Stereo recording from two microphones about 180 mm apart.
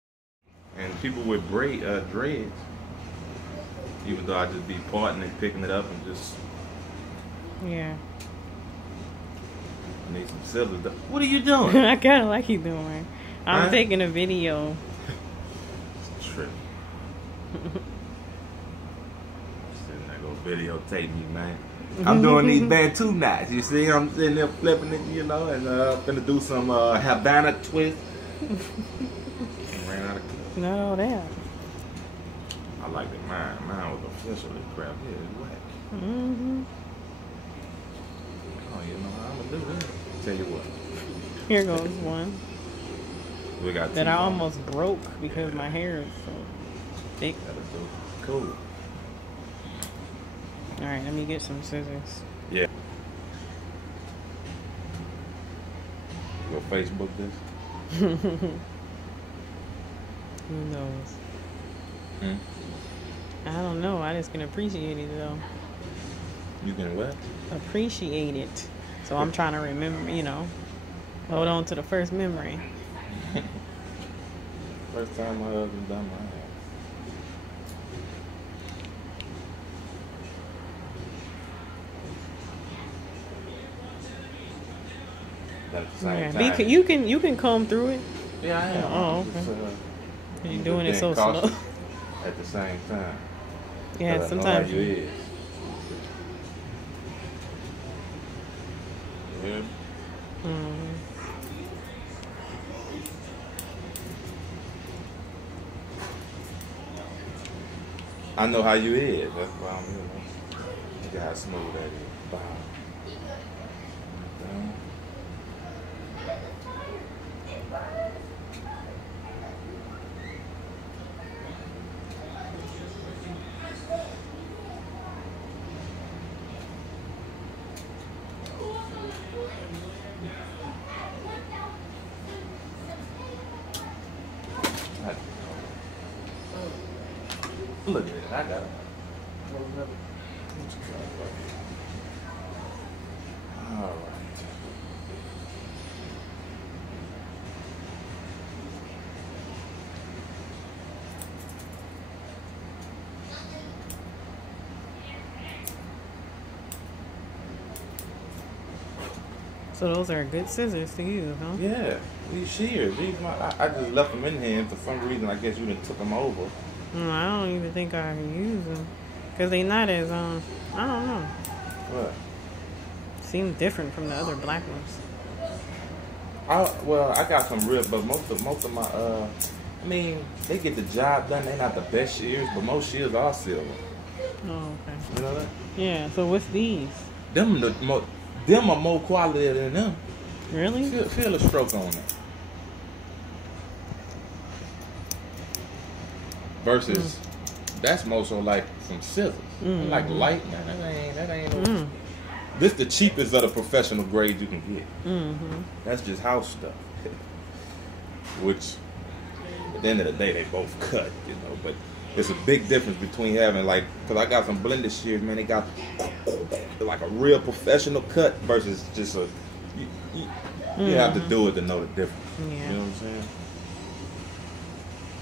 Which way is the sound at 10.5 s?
15° right (ahead or behind).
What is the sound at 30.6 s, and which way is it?
Speech, 5° left (ahead or behind).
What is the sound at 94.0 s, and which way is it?
Speech, 5° right (ahead or behind).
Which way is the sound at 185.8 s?
5° left (ahead or behind).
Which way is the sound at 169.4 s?
10° left (ahead or behind).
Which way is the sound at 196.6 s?
25° right (ahead or behind).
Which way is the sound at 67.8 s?
5° right (ahead or behind).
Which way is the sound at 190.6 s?
5° right (ahead or behind).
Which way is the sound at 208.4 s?
20° right (ahead or behind).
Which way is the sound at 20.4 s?
15° right (ahead or behind).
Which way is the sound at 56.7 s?
25° right (ahead or behind).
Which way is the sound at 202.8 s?
20° right (ahead or behind).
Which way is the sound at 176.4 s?
15° right (ahead or behind).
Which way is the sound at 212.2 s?
20° right (ahead or behind).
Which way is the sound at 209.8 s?
20° right (ahead or behind).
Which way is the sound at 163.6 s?
15° right (ahead or behind).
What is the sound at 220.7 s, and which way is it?
A man's voice, 15° right (ahead or behind).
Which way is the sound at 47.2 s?
10° left (ahead or behind).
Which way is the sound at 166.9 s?
15° left (ahead or behind).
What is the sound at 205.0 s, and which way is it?
A man's voice, 5° right (ahead or behind).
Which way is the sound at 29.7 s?
10° left (ahead or behind).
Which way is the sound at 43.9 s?
15° left (ahead or behind).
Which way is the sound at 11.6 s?
5° left (ahead or behind).